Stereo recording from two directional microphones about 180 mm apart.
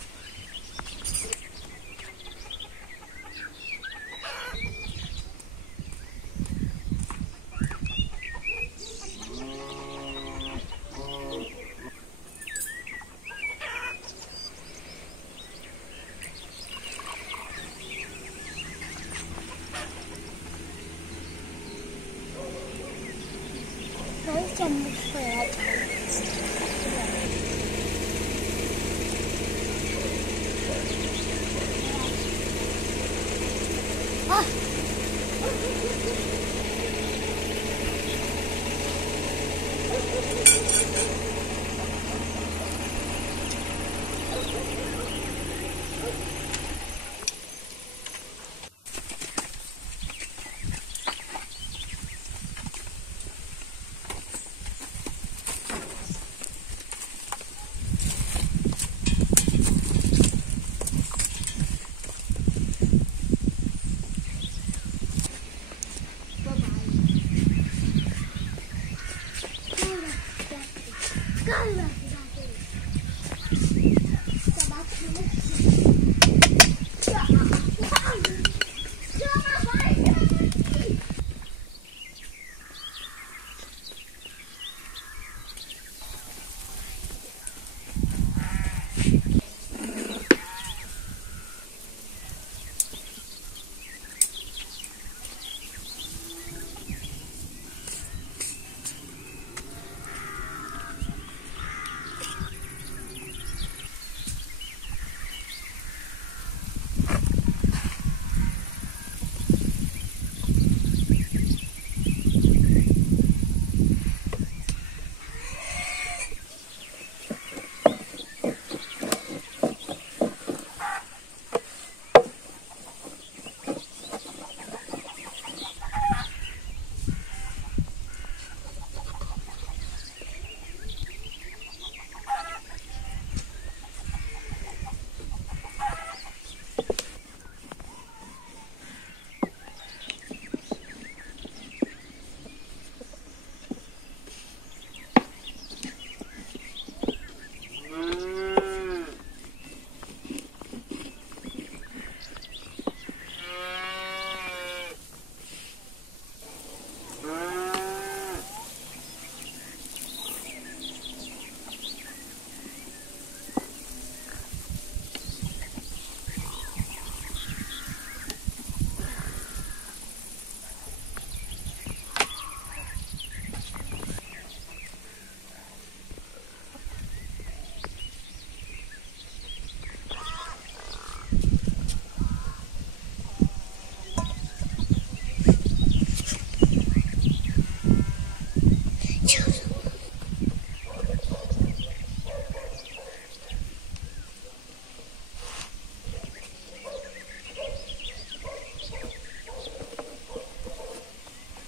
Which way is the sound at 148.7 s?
Centre (ahead or behind).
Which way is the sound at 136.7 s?
20° right (ahead or behind).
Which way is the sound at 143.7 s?
40° right (ahead or behind).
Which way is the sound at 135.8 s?
Centre (ahead or behind).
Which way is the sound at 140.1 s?
60° right (ahead or behind).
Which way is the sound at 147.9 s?
Centre (ahead or behind).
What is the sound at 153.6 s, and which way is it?
Cattle, centre (ahead or behind).